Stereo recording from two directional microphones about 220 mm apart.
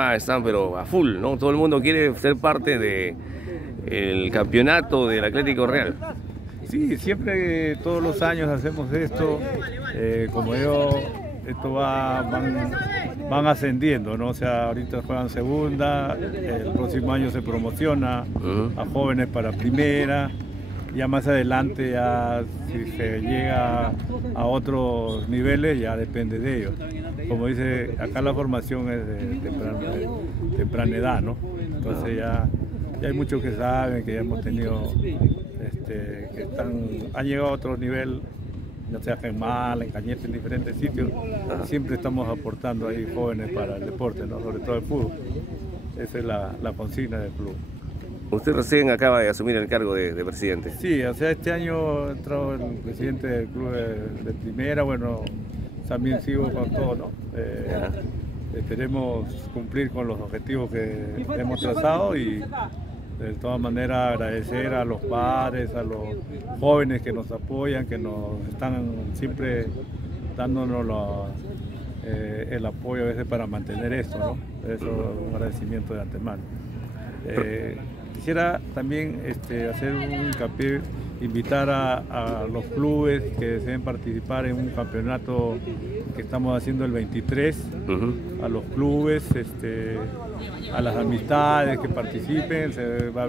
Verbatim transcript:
Ah, están pero a full, ¿no? Todo el mundo quiere ser parte de el campeonato del Atlético Real. Sí, siempre, todos los años hacemos esto. Eh, como yo, esto va, van, van ascendiendo, ¿no? O sea, ahorita juegan segunda, el próximo año se promociona uh-huh. a jóvenes para primera. Ya más adelante, ya si se llega a otros niveles, ya depende de ellos. Como dice, acá la formación es de temprana, de temprana edad, ¿no? Entonces ya, ya hay muchos que saben, que ya hemos tenido, este, que están, han llegado a otro nivel, ya sea en Mal, en Cañete, en diferentes sitios. Siempre estamos aportando ahí jóvenes para el deporte, ¿no? Sobre todo el fútbol. Esa es la, la consigna del club. Usted recién acaba de asumir el cargo de, de presidente. Sí, o sea, este año he entrado el presidente del club de, de primera, bueno, también sigo con todo, ¿no? Eh, eh, queremos cumplir con los objetivos que hemos trazado y de todas maneras agradecer a los padres, a los jóvenes que nos apoyan, que nos están siempre dándonos la, eh, el apoyo a veces para mantener esto, ¿no? Eso es un agradecimiento de antemano. Eh, Quisiera también este, hacer un hincapié, invitar a, a los clubes que deseen participar en un campeonato que estamos haciendo el veintitrés, uh-huh. a los clubes, este, a las amistades que participen, se va a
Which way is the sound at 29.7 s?
45° right (ahead or behind).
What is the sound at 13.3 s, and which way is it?
Speech, 5° left (ahead or behind).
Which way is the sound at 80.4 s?
Centre (ahead or behind).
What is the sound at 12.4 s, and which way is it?
A man's voice, 50° left (ahead or behind).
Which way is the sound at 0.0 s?
5° right (ahead or behind).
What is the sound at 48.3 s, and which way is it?
Speech, 10° right (ahead or behind).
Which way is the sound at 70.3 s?
Centre (ahead or behind).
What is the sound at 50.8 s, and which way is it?
Speech, centre (ahead or behind).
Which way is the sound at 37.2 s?
Centre (ahead or behind).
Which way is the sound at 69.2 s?
5° left (ahead or behind).